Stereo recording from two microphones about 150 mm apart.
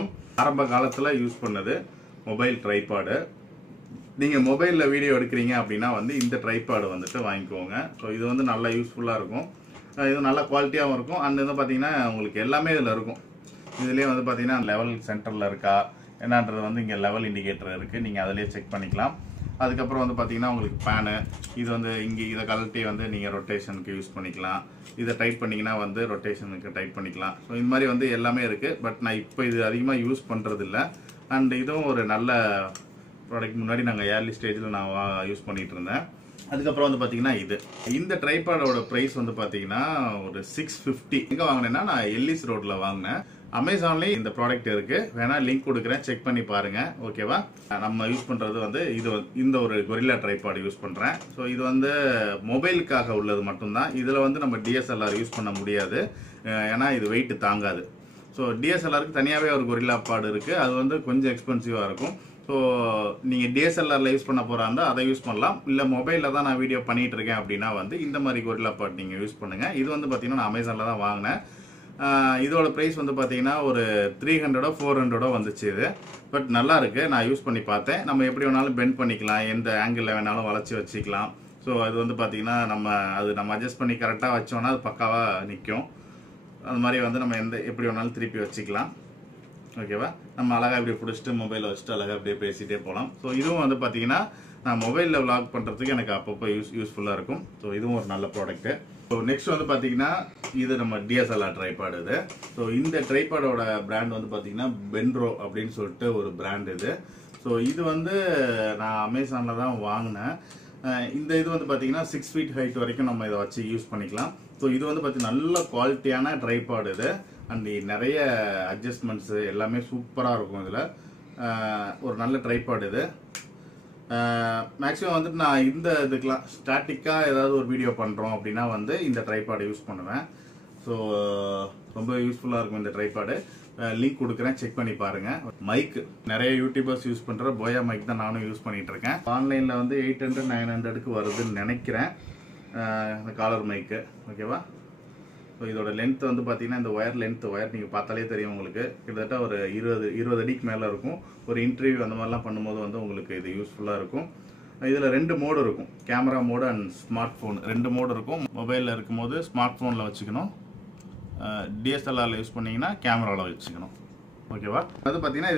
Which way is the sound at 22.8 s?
10° left (ahead or behind).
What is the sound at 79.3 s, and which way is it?
Speech, centre (ahead or behind).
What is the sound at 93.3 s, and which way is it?
Speech, centre (ahead or behind).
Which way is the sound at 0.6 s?
Centre (ahead or behind).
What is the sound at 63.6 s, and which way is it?
A man's voice, centre (ahead or behind).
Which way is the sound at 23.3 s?
Centre (ahead or behind).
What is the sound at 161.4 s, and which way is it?
Speech, centre (ahead or behind).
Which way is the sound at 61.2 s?
Centre (ahead or behind).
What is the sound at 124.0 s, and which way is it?
Speech, centre (ahead or behind).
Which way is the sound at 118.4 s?
10° right (ahead or behind).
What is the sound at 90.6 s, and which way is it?
Speech, centre (ahead or behind).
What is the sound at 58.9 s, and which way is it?
A man's voice, centre (ahead or behind).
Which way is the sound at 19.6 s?
20° left (ahead or behind).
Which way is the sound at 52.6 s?
Centre (ahead or behind).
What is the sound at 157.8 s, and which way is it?
Speech, 10° left (ahead or behind).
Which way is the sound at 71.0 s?
Centre (ahead or behind).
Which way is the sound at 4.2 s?
5° right (ahead or behind).